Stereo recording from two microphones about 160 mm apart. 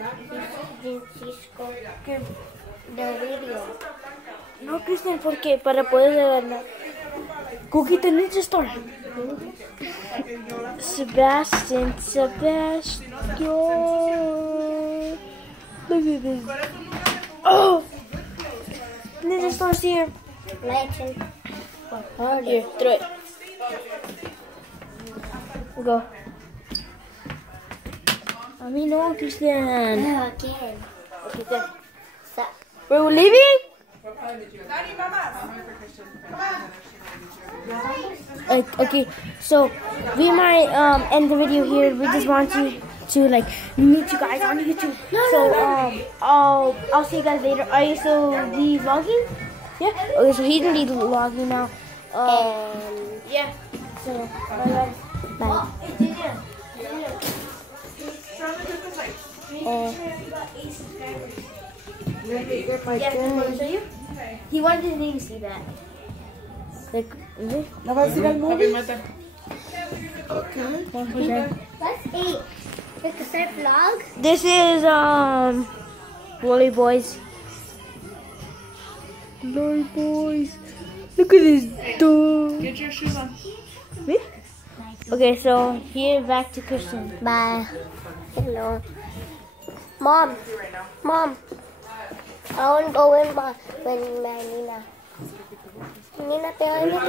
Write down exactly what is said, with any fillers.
Francisco Delirio. No, Cristian, ¿por qué? Para poder ganar. Cookie the Ninja Store. Sebastian, Sebastian. Look at this. Oh! Ninja Store's here. Legend. Here, throw it. Go. A mí no, Cristian. No, again. Okay, good. Stop. We're leaving? Uh, okay, so we might um, end the video here. We just want you to like meet you guys on YouTube. No, so no, no. um, I'll I'll see you guys later. Are you still the vlogging? Yeah. Okay, so he's gonna be vlogging now. Um, yeah. So bye guys. Bye. Uh, yeah, he wanted his name to see that. Like, no vas a ir al movie? Okay. Let's eat. It's the same vlog. This is um, Lolly Boys. Lolly Boys. Look at this dog. Get your shoes on. Me? Okay, so here back to Christian. Bye. Hello. Mom. Mom. I want to go in my, when my Nina. Nina, te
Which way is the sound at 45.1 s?
40° left (ahead or behind).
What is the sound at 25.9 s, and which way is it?
A child's voice, 10° left (ahead or behind).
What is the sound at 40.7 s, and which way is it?
A woman's voice, 5° left (ahead or behind).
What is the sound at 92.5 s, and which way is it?
A woman's voice, 5° left (ahead or behind).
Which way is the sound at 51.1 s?
25° left (ahead or behind).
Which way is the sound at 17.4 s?
15° left (ahead or behind).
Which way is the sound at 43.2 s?
45° left (ahead or behind).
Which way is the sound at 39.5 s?
25° left (ahead or behind).